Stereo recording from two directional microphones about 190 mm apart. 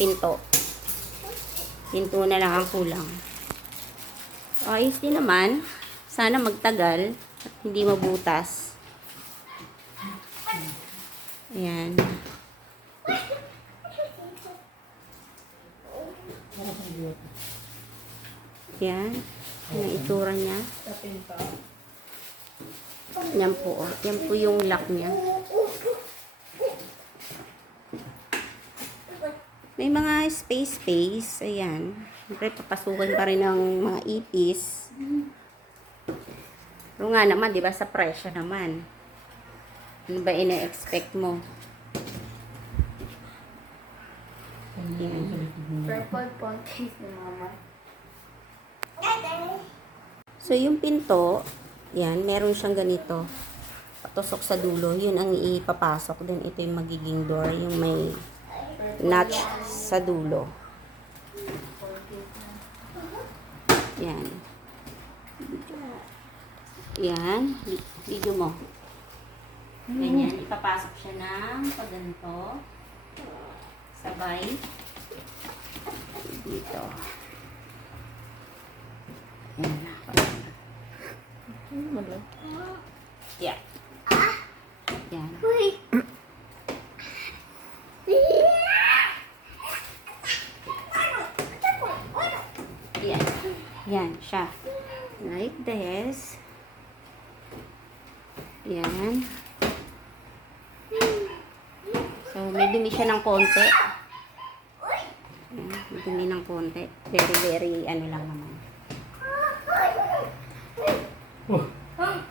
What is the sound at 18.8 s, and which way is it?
Speech, 10° right (ahead or behind).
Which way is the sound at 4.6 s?
15° right (ahead or behind).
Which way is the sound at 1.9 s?
5° right (ahead or behind).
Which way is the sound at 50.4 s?
15° right (ahead or behind).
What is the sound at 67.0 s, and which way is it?
Speech, 10° left (ahead or behind).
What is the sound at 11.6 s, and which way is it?
A woman's voice, centre (ahead or behind).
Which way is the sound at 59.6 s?
15° left (ahead or behind).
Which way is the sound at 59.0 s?
Centre (ahead or behind).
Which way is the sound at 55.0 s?
15° right (ahead or behind).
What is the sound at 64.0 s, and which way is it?
Speech, 5° right (ahead or behind).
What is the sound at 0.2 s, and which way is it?
Speech, 5° right (ahead or behind).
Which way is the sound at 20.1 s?
15° right (ahead or behind).